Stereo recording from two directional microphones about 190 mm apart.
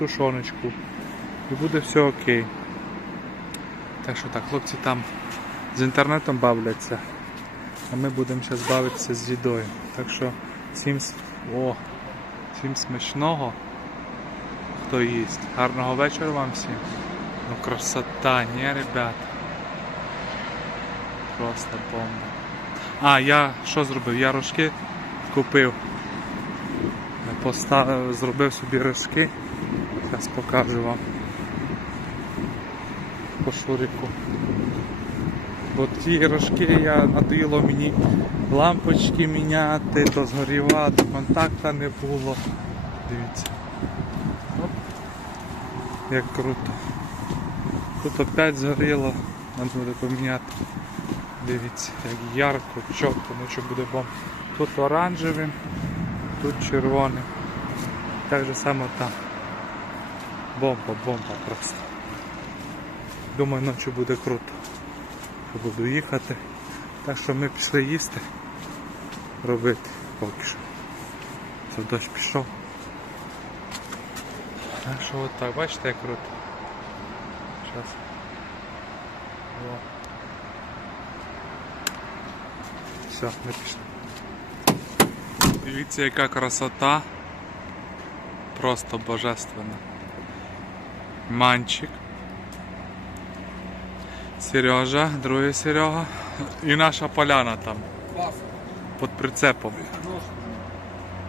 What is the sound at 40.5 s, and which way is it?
Speech, 15° right (ahead or behind).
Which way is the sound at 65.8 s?
15° right (ahead or behind).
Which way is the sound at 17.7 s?
Centre (ahead or behind).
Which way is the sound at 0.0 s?
10° right (ahead or behind).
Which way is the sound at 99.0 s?
5° right (ahead or behind).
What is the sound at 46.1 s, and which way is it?
Speech, 10° right (ahead or behind).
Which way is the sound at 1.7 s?
10° right (ahead or behind).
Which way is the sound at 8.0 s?
15° right (ahead or behind).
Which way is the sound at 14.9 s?
5° right (ahead or behind).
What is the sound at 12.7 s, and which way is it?
Speech, 5° right (ahead or behind).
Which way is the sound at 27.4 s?
10° right (ahead or behind).